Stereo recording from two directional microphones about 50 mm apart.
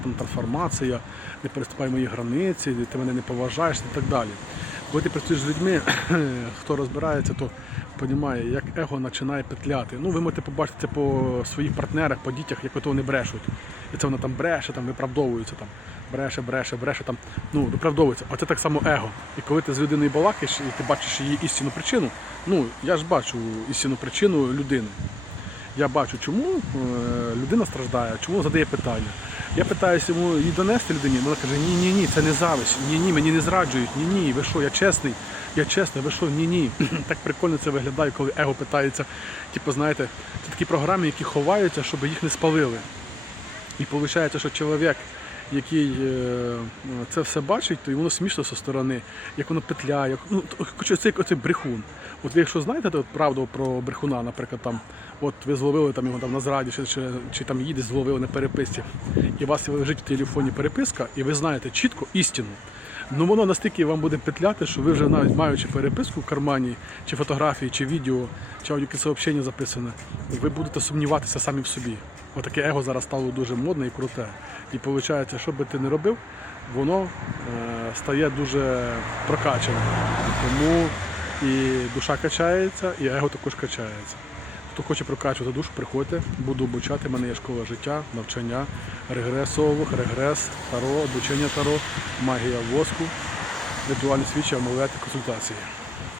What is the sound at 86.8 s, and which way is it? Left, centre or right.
Speech, right.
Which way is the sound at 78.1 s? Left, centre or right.
Right.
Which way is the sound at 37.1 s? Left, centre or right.
Centre.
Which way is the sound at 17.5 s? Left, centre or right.
Right.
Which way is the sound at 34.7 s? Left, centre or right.
Right.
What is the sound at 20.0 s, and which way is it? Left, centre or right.
Speech, right.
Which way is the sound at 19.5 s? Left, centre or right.
Right.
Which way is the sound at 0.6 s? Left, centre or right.
Right.